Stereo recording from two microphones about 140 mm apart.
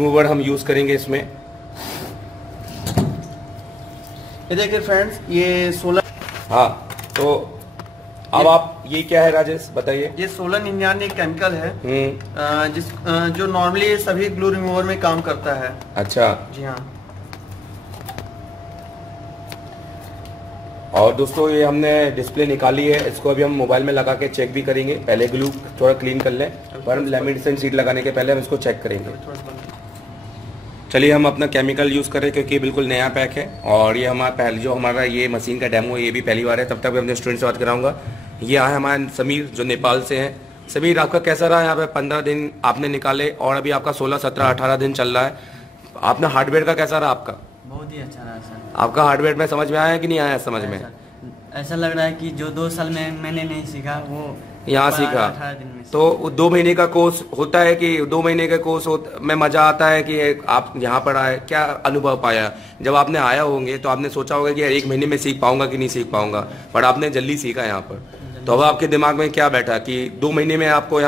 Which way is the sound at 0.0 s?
Centre (ahead or behind).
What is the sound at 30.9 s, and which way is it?
A man's voice, centre (ahead or behind).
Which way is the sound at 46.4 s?
Centre (ahead or behind).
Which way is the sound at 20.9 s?
20° right (ahead or behind).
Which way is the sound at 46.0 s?
15° left (ahead or behind).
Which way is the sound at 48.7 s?
5° left (ahead or behind).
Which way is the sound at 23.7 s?
20° right (ahead or behind).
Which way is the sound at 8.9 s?
20° right (ahead or behind).